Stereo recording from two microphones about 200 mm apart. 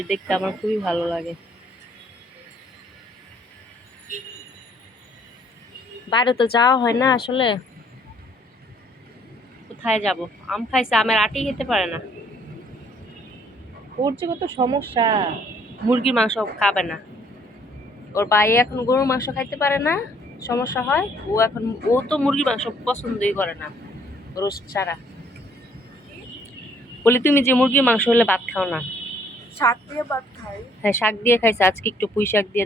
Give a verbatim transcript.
দেখতে আমার খুবই ভালো লাগে। বাইরে তো যাওয়া হয় না আসলে, কোথায় যাব? আম খাইছে, আমের আটি খেতে পারে না। ওর যে কত সমস্যা, মুরগির মাংস খাবে না। ওর ভাই এখন গরুর মাংস খাইতে পারে না, সমস্যা হয়। ও এখন ও তো মুরগির মাংস পছন্দই করে না রোস্ট ছাড়া। বলি তুমি যে মুরগির মাংস হলে ভাত খাও না? শাক দিয়ে ভাত খাই। হ্যাঁ, শাক দিয়ে খাইছে আজকে, একটু পুঁই শাক দিয়ে।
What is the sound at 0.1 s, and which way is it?
Speech, centre (ahead or behind).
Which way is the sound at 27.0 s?
10° left (ahead or behind).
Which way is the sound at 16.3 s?
Centre (ahead or behind).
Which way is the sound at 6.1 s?
25° left (ahead or behind).